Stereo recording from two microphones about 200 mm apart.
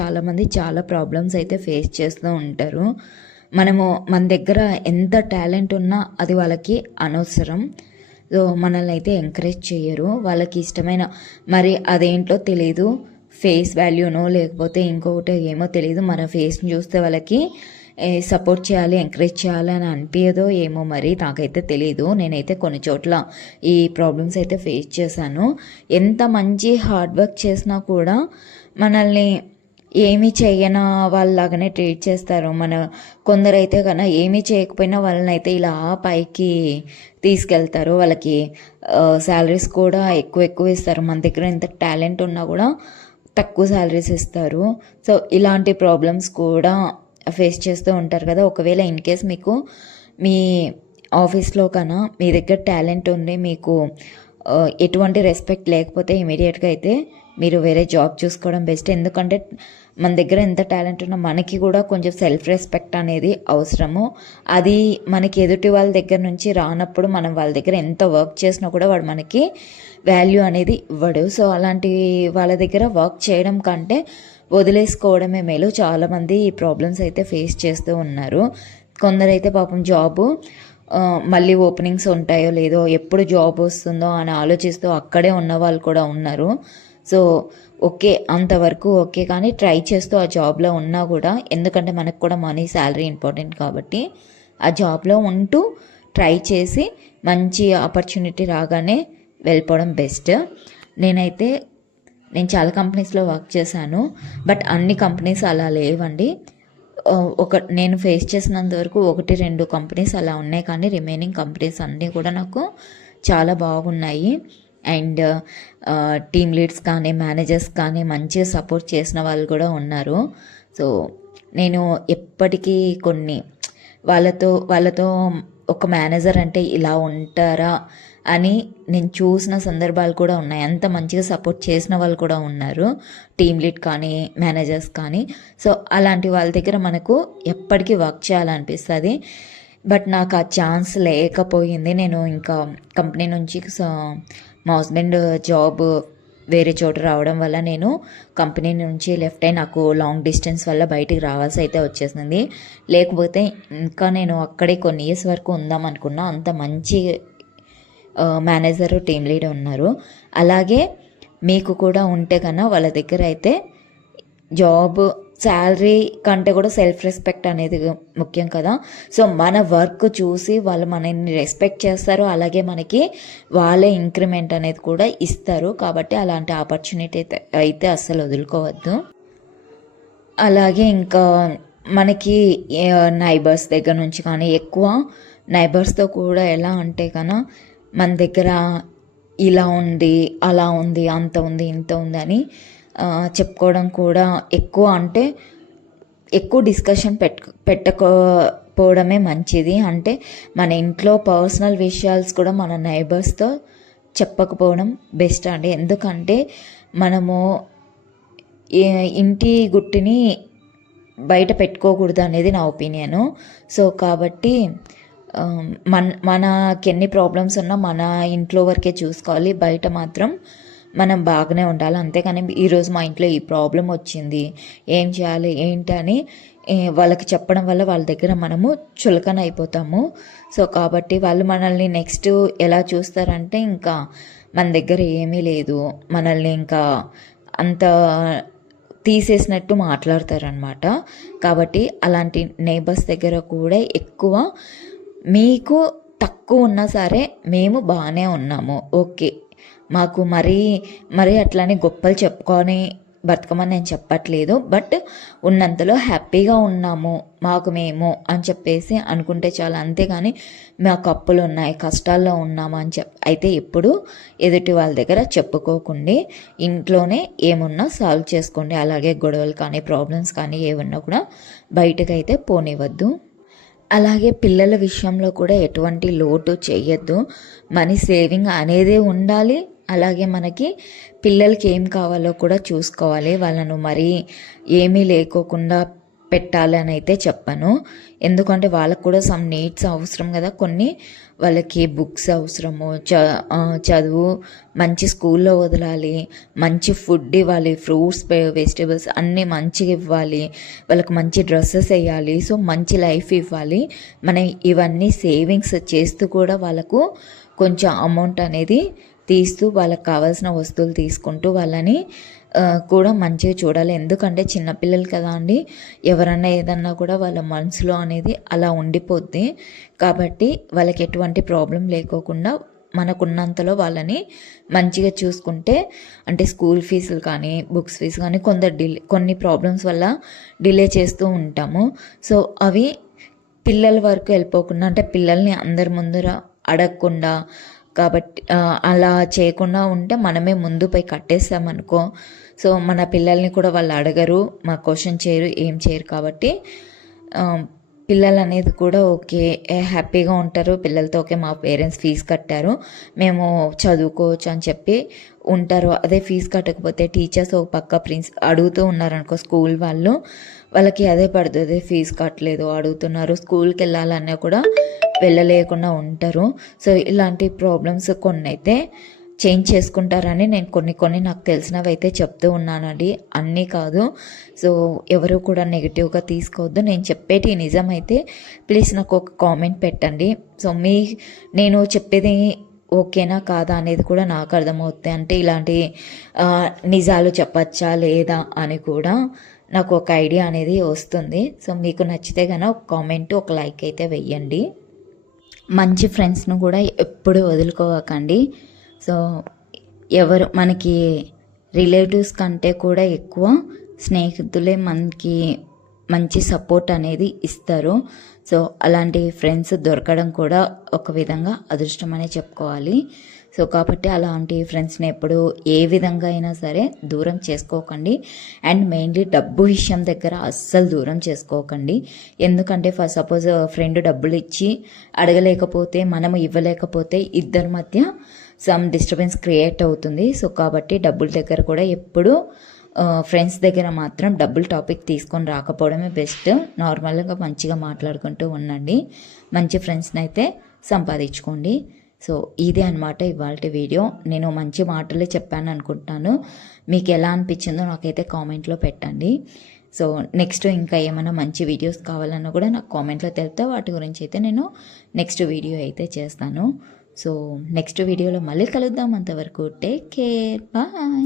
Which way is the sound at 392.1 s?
40° left (ahead or behind).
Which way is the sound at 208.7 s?
35° left (ahead or behind).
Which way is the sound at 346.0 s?
45° left (ahead or behind).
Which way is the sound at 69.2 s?
40° left (ahead or behind).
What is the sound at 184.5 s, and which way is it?
A woman's voice, 40° left (ahead or behind).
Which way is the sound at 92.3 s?
40° left (ahead or behind).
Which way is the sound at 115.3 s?
40° left (ahead or behind).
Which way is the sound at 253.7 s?
40° left (ahead or behind).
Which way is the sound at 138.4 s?
40° left (ahead or behind).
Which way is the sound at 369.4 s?
45° left (ahead or behind).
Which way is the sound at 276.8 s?
45° left (ahead or behind).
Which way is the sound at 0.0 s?
45° left (ahead or behind).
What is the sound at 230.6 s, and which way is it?
Speech, 40° left (ahead or behind).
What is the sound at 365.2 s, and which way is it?
Speech, 40° left (ahead or behind).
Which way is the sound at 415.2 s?
35° left (ahead or behind).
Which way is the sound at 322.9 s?
45° left (ahead or behind).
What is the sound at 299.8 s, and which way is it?
Speech, 45° left (ahead or behind).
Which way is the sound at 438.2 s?
35° left (ahead or behind).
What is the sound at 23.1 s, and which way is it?
A woman's voice, 40° left (ahead or behind).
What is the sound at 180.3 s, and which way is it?
A woman's voice, 45° left (ahead or behind).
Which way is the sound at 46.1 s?
40° left (ahead or behind).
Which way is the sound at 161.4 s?
40° left (ahead or behind).